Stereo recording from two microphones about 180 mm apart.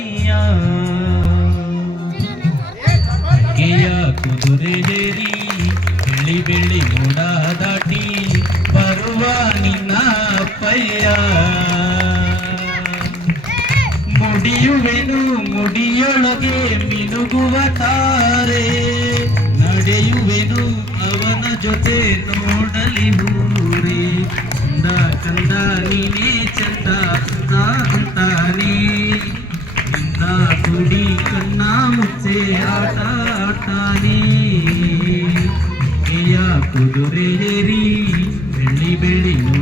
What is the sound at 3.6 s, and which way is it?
Music, 30° left (ahead or behind).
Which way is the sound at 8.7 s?
30° left (ahead or behind).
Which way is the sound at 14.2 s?
35° left (ahead or behind).